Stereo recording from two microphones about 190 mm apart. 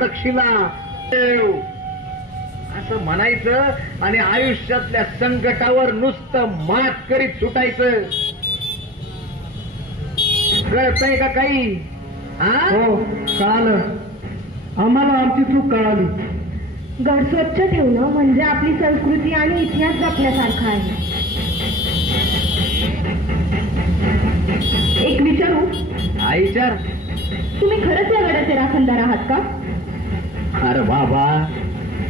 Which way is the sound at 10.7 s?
50° right (ahead or behind).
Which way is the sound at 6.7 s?
45° right (ahead or behind).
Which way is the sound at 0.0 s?
40° right (ahead or behind).